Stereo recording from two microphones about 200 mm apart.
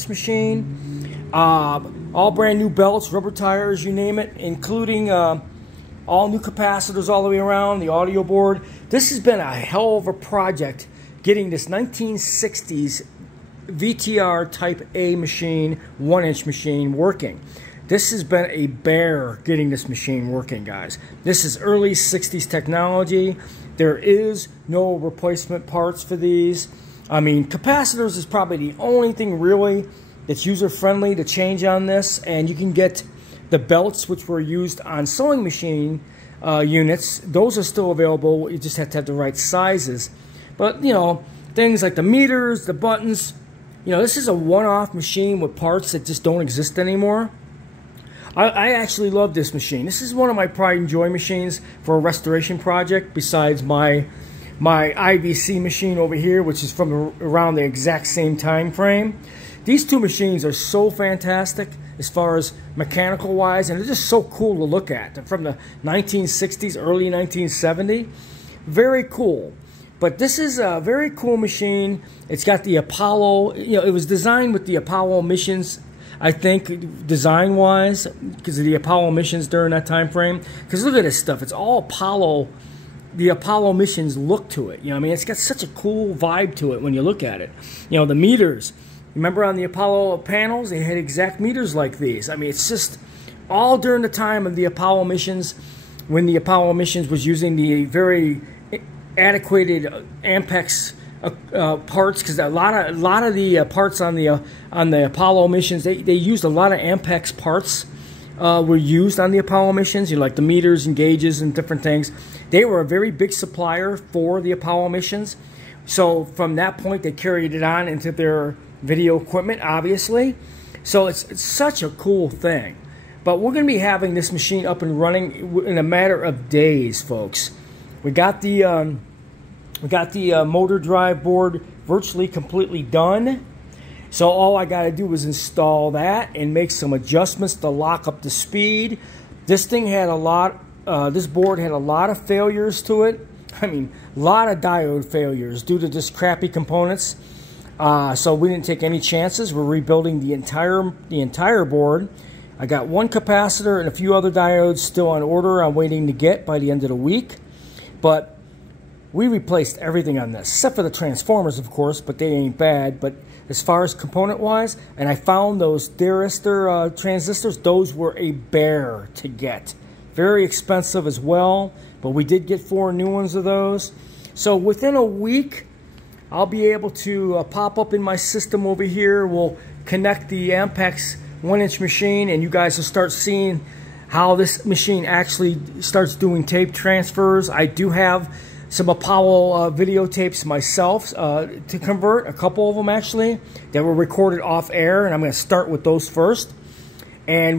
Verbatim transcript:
machine. Uh, all brand new belts, rubber tires, you name it, including uh, all new capacitors all the way around, the audio board. This has been a hell of a project getting this nineteen sixties V T R Type A machine, one inch machine working. This has been a bear getting this machine working, guys. This is early sixties technology. There is no replacement parts for these. I mean, capacitors is probably the only thing really that's user-friendly to change on this, and you can get the belts which were used on sewing machine uh, units. Those are still available. You just have to have the right sizes. But, you know, things like the meters, the buttons, you know, this is a one-off machine with parts that just don't exist anymore. I, I actually love this machine. This is one of my pride and joy machines for a restoration project, besides my my I V C machine over here, which is from around the exact same time frame. These two machines are so fantastic as far as mechanical wise, and they're just so cool to look at. They're from the nineteen sixties, early nineteen seventy. Very cool. But this is a very cool machine. It's got the Apollo, you know, it was designed with the Apollo missions, I think, design-wise, because of the Apollo missions during that time frame. Because look at this stuff. It's all Apollo, the Apollo missions look to it. You know, I mean, it's got such a cool vibe to it when you look at it. You know, the meters. Remember on the Apollo panels, they had exact meters like these. I mean, it's just all during the time of the Apollo missions, when the Apollo missions was using the very adequated Ampex uh, uh, parts, because a lot of a lot of the uh, parts on the uh, on the Apollo missions, they they used a lot of Ampex parts uh, were used on the Apollo missions. You know, like the meters and gauges and different things. They were a very big supplier for the Apollo missions. So from that point, they carried it on into their video equipment, obviously. So it's, it's such a cool thing. But we're going to be having this machine up and running in a matter of days, folks. We got the um, we got the uh, motor drive board virtually completely done. So all I got to do is install that and make some adjustments to lock up the speed. This thing had a lot. Uh, this board had a lot of failures to it. I mean, a lot of diode failures due to just crappy components. Uh, so we didn't take any chances. We're rebuilding the entire the entire board. I got one capacitor and a few other diodes still on order. I'm waiting to get by the end of the week. But we replaced everything on this, except for the transformers, of course, but they ain't bad. But as far as component-wise, and I found those thyristor uh, transistors, those were a bear to get. Very expensive as well, but we did get four new ones of those. So within a week, I'll be able to uh, pop up in my system over here. We'll connect the Ampex one inch machine, and you guys will start seeing how this machine actually starts doing tape transfers. I do have some Apollo uh, videotapes myself uh, to convert, a couple of them actually, that were recorded off air, and I'm going to start with those first. And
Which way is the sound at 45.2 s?
30° left (ahead or behind).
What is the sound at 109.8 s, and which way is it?
Speech, 15° left (ahead or behind).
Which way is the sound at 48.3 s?
15° left (ahead or behind).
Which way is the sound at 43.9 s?
20° left (ahead or behind).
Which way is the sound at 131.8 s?
10° left (ahead or behind).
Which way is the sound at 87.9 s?
40° left (ahead or behind).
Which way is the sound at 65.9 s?
20° left (ahead or behind).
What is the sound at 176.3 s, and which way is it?
A man's voice, 15° left (ahead or behind).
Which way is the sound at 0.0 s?
10° left (ahead or behind).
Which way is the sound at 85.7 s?
30° left (ahead or behind).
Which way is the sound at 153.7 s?
20° left (ahead or behind).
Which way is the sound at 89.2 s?
10° left (ahead or behind).